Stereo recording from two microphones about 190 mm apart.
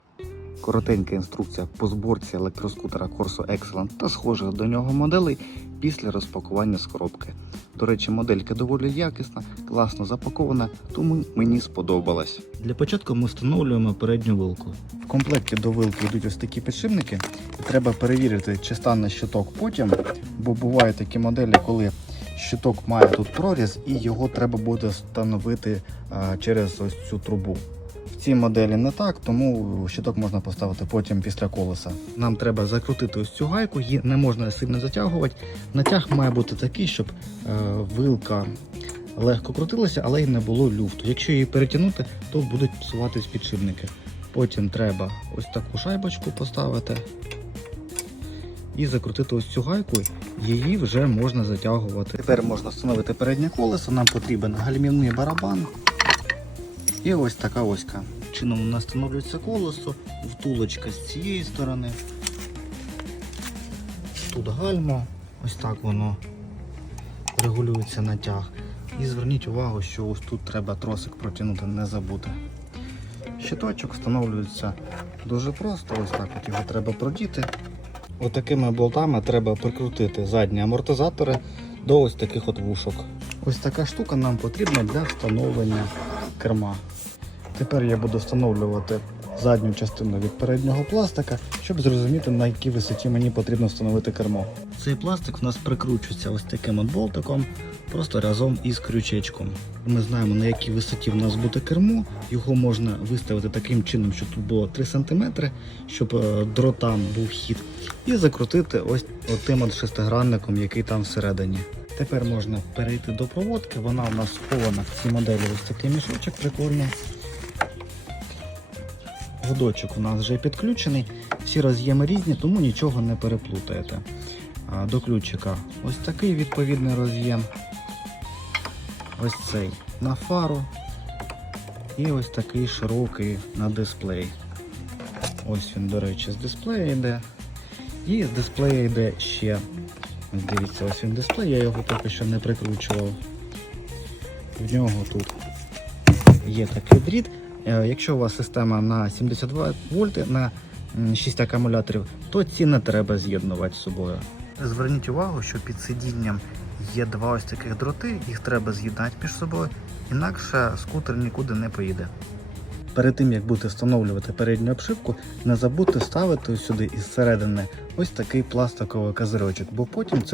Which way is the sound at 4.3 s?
10° left (ahead or behind).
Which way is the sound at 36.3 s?
Centre (ahead or behind).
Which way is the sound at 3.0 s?
35° left (ahead or behind).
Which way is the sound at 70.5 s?
Centre (ahead or behind).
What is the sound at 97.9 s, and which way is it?
Speech, centre (ahead or behind).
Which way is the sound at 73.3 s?
Centre (ahead or behind).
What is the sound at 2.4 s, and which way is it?
Speech, 10° left (ahead or behind).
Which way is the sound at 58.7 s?
35° left (ahead or behind).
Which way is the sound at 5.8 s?
10° left (ahead or behind).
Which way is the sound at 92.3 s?
Centre (ahead or behind).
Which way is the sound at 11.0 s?
15° left (ahead or behind).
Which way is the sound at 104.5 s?
35° left (ahead or behind).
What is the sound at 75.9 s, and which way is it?
Speech, centre (ahead or behind).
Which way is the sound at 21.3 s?
Centre (ahead or behind).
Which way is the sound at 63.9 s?
Centre (ahead or behind).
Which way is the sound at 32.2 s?
10° left (ahead or behind).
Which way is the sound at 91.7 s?
35° left (ahead or behind).